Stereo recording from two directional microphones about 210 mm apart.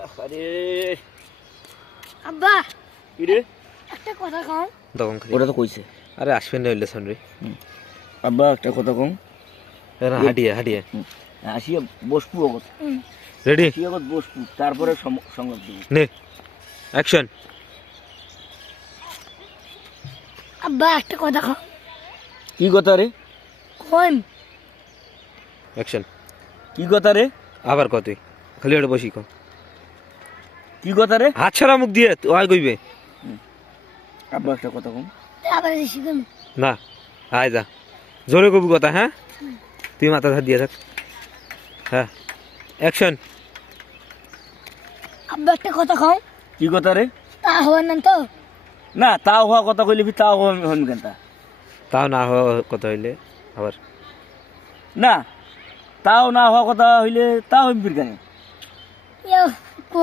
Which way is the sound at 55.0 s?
10° left (ahead or behind).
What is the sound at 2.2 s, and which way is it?
Speech, centre (ahead or behind).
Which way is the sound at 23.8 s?
Centre (ahead or behind).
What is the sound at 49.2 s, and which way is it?
A man's voice, 10° left (ahead or behind).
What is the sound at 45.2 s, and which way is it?
Speech, 5° right (ahead or behind).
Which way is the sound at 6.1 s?
Centre (ahead or behind).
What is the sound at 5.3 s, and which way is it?
Speech, 30° left (ahead or behind).